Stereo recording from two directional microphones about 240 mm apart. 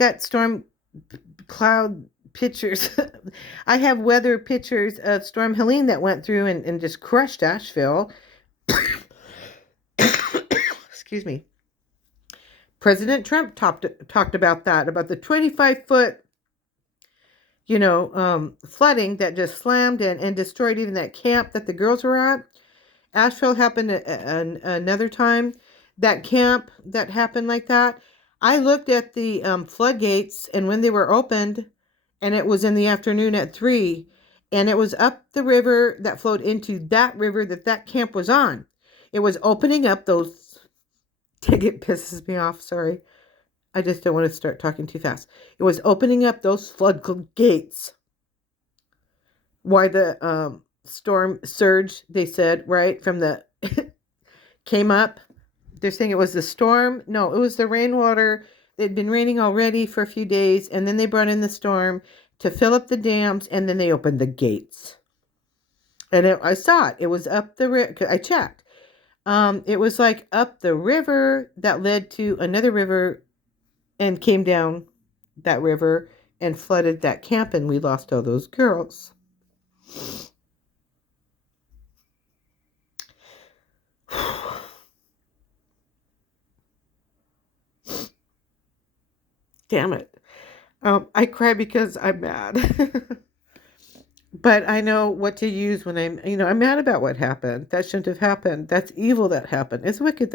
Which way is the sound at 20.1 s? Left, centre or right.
Left.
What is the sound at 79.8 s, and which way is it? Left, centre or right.
Snort, centre.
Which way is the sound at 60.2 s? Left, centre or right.
Left.